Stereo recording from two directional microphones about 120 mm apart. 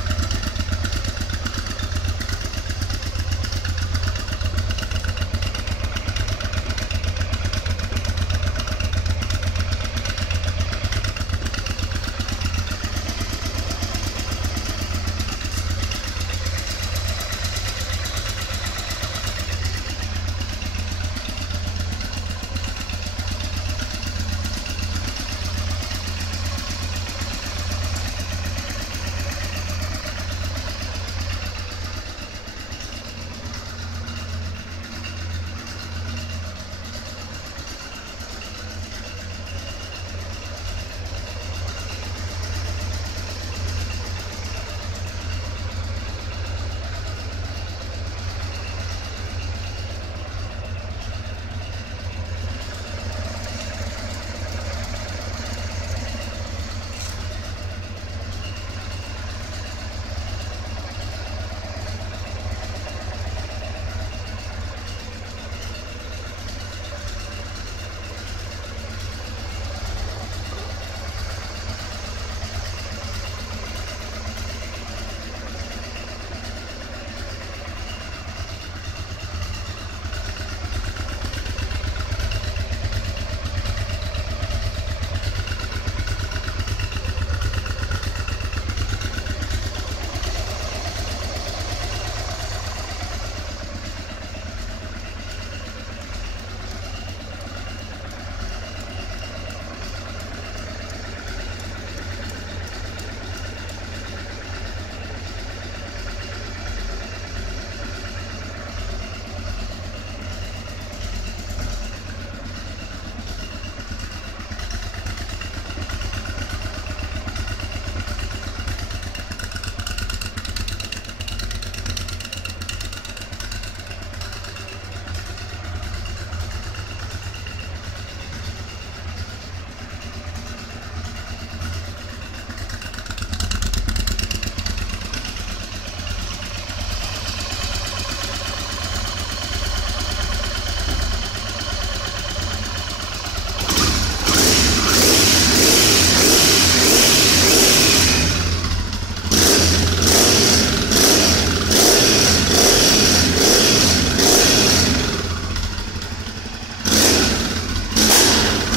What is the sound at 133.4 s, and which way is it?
Vehicle, centre (ahead or behind).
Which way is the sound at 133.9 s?
20° right (ahead or behind).